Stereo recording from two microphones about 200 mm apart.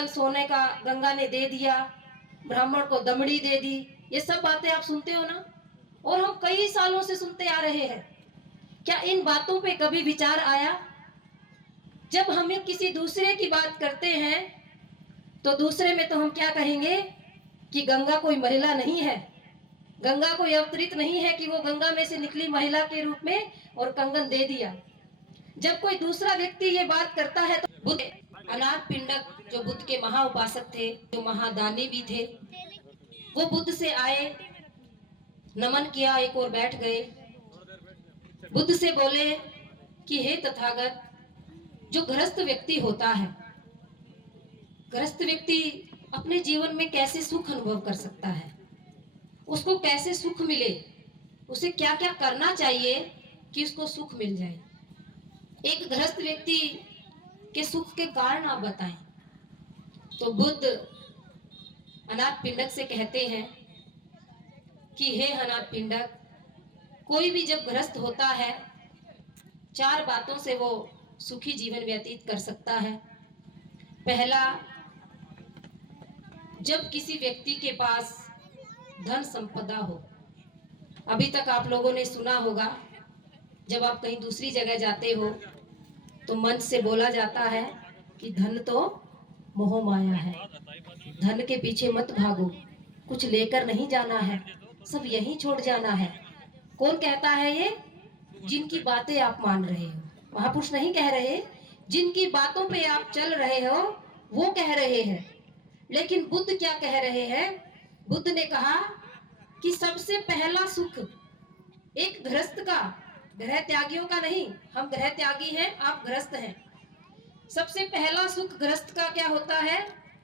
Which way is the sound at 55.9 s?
45° left (ahead or behind).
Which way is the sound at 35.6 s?
45° left (ahead or behind).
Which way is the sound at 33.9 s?
45° left (ahead or behind).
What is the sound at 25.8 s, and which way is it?
A woman's voice, 50° left (ahead or behind).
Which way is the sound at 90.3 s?
40° left (ahead or behind).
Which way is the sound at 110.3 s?
45° left (ahead or behind).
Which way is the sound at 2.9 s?
50° left (ahead or behind).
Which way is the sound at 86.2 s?
45° left (ahead or behind).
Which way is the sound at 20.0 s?
50° left (ahead or behind).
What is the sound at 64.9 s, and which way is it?
A woman's voice, 45° left (ahead or behind).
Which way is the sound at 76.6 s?
45° left (ahead or behind).